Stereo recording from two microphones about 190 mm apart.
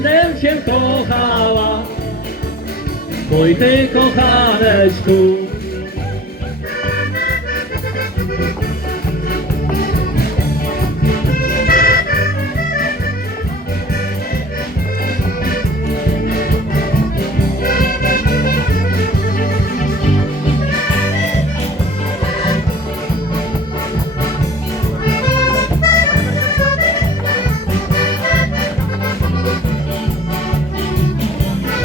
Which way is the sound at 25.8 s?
20° left (ahead or behind).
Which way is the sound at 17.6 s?
50° left (ahead or behind).